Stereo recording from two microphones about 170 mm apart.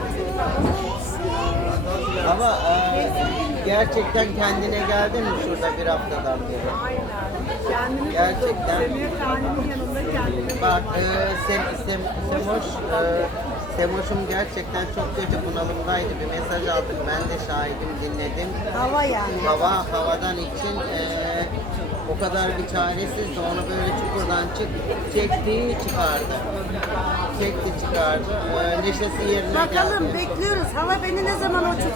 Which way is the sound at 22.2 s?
25° right (ahead or behind).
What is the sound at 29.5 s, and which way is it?
Speech, 15° left (ahead or behind).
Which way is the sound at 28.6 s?
25° right (ahead or behind).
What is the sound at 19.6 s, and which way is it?
Speech, 20° right (ahead or behind).